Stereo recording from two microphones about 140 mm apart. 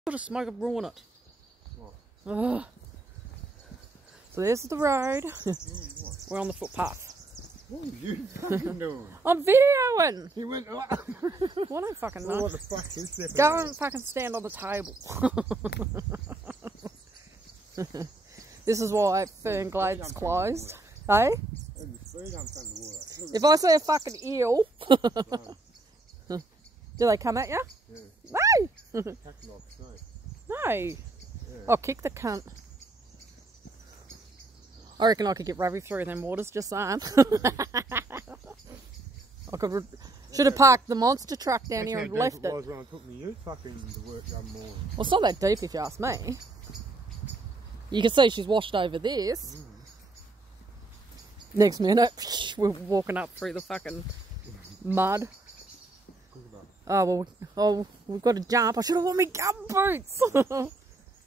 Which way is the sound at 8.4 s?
20° right (ahead or behind).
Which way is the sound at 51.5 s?
25° right (ahead or behind).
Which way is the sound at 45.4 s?
25° right (ahead or behind).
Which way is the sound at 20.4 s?
20° right (ahead or behind).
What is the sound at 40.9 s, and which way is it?
Speech, 25° right (ahead or behind).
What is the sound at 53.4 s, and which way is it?
Speech, 5° left (ahead or behind).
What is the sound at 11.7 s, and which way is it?
Speech, 20° right (ahead or behind).